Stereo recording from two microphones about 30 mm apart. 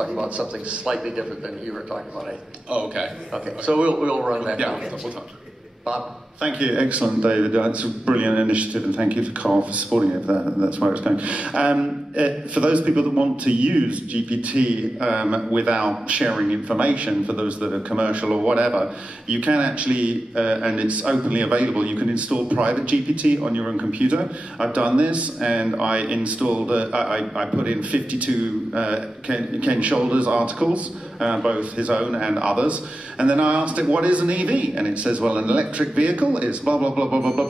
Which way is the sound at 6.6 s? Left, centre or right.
Right.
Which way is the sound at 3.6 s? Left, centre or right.
Right.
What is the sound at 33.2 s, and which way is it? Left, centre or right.
A man's voice, right.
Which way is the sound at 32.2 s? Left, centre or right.
Right.